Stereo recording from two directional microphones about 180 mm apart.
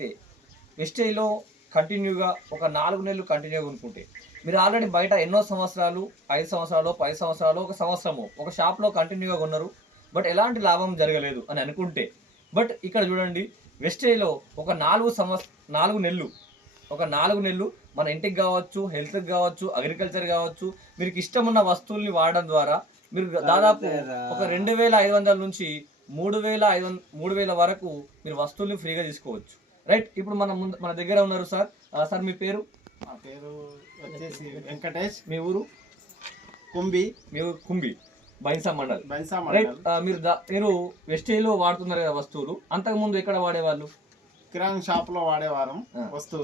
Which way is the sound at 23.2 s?
45° right (ahead or behind).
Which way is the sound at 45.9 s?
40° right (ahead or behind).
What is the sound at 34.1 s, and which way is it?
Speech, 20° right (ahead or behind).